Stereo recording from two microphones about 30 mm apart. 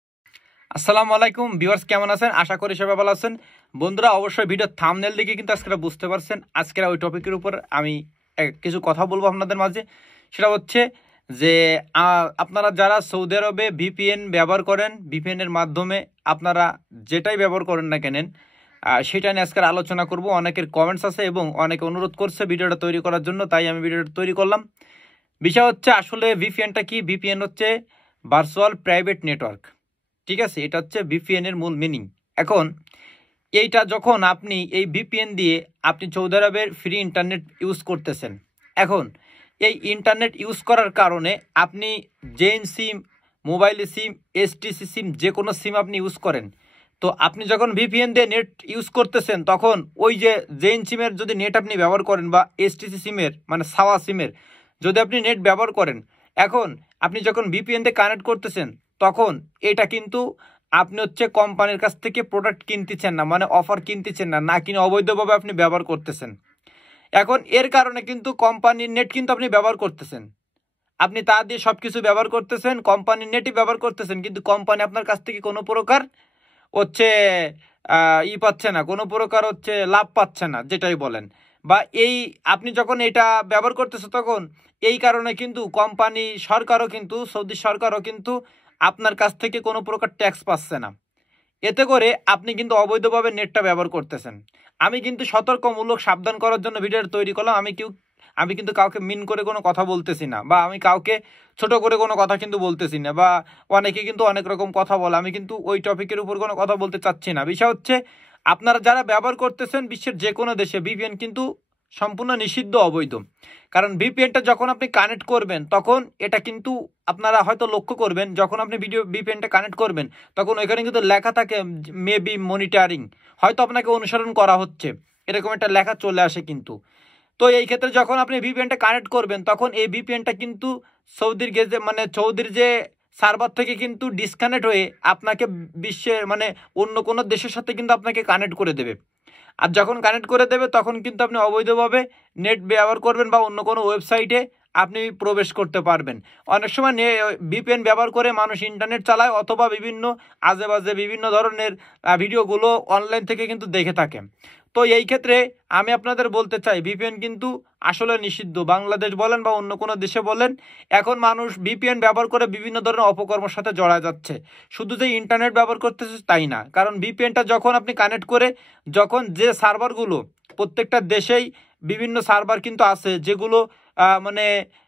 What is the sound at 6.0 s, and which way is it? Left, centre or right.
Speech, right.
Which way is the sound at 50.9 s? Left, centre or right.
Centre.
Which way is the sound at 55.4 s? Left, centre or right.
Centre.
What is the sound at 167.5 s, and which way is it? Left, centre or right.
Speech, right.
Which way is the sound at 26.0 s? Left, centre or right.
Right.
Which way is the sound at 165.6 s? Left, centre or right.
Right.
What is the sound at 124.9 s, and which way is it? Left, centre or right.
Speech, centre.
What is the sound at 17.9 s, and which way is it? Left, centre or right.
Speech, centre.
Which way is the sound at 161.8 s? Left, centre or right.
Centre.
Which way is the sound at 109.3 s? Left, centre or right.
Centre.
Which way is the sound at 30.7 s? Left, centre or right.
Centre.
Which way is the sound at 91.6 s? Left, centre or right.
Right.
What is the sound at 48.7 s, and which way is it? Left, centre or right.
Speech, right.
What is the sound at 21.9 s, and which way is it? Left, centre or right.
Speech, centre.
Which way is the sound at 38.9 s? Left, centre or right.
Right.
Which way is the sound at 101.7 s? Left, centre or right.
Centre.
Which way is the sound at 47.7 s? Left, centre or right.
Centre.